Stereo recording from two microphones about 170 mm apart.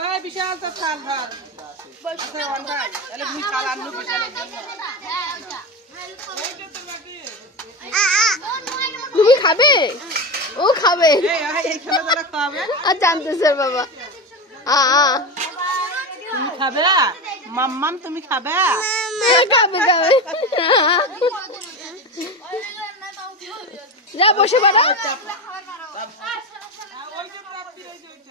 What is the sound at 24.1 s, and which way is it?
Speech, 35° left (ahead or behind).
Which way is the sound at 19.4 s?
35° left (ahead or behind).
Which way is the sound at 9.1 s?
25° left (ahead or behind).